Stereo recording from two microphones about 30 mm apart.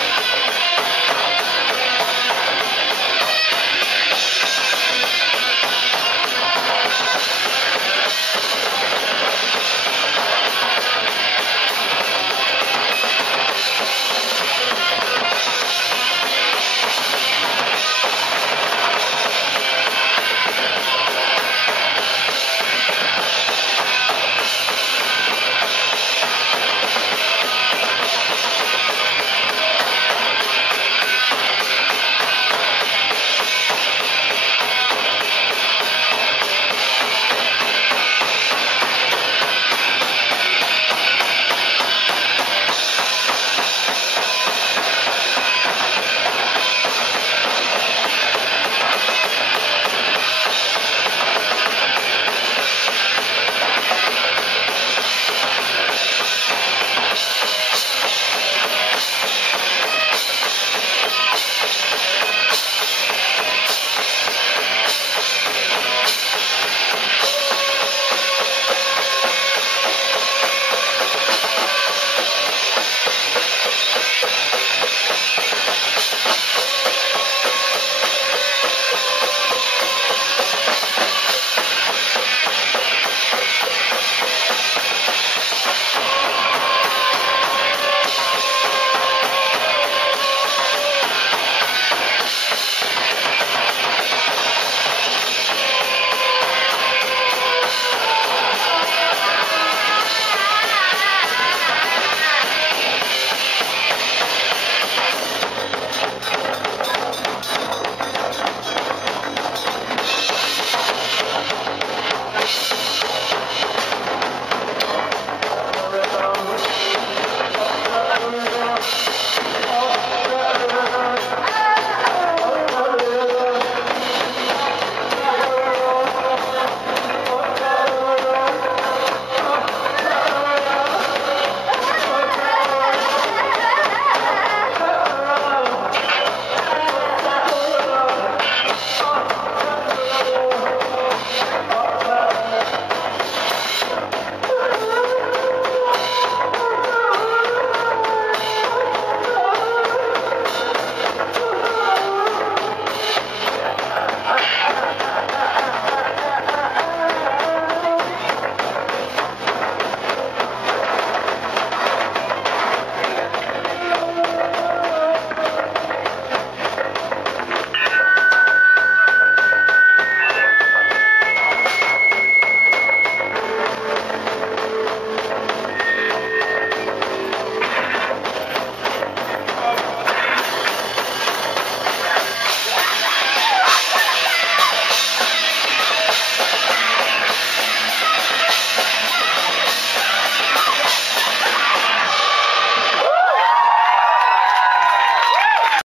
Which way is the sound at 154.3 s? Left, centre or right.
Left.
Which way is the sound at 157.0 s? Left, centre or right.
Left.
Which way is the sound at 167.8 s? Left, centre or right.
Left.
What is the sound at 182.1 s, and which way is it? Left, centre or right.
Music, left.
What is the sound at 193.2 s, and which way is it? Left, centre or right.
Crowd, centre.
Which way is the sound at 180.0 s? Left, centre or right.
Left.